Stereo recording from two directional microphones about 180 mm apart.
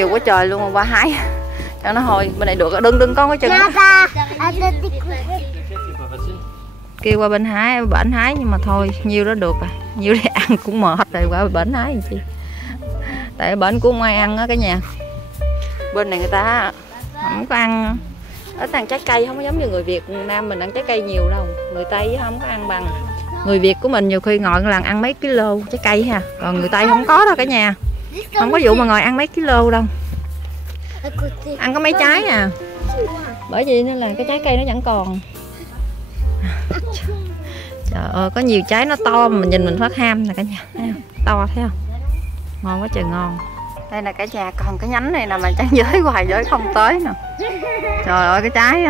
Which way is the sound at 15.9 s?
20° left (ahead or behind).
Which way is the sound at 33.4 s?
40° left (ahead or behind).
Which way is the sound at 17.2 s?
15° left (ahead or behind).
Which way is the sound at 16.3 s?
20° left (ahead or behind).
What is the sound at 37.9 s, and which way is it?
Speech, 5° right (ahead or behind).